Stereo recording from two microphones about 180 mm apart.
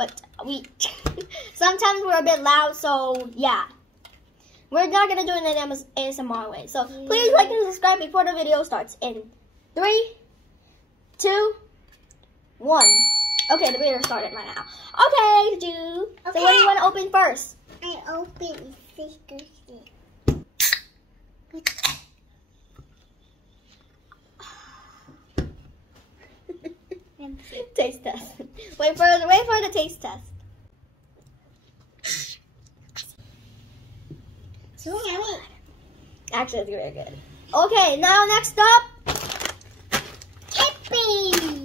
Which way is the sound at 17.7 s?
35° right (ahead or behind).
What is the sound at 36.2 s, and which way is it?
A woman's voice, 10° left (ahead or behind).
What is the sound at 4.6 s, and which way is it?
A woman's voice, 5° left (ahead or behind).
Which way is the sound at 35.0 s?
30° right (ahead or behind).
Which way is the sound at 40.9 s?
25° right (ahead or behind).